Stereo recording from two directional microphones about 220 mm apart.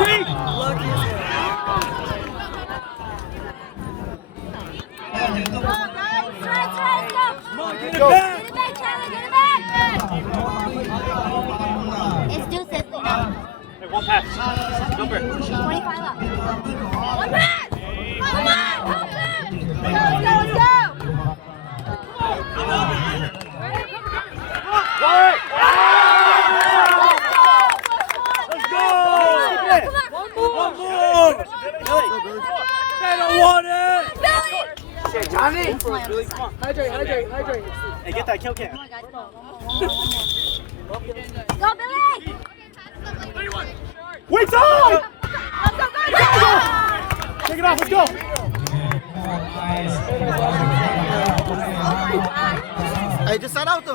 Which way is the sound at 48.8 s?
45° left (ahead or behind).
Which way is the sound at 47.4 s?
55° left (ahead or behind).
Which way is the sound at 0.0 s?
55° left (ahead or behind).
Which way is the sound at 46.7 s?
35° left (ahead or behind).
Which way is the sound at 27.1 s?
50° left (ahead or behind).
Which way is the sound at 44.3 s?
55° left (ahead or behind).